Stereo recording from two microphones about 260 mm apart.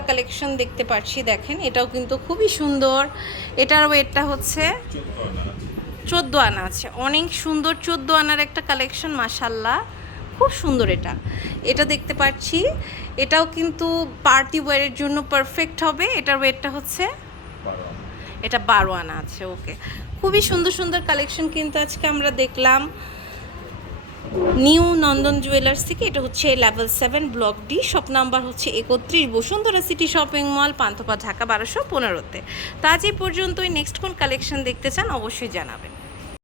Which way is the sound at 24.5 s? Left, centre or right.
Centre.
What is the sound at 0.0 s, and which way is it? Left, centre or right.
A woman's voice, right.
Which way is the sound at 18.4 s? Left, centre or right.
Centre.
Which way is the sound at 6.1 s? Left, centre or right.
Centre.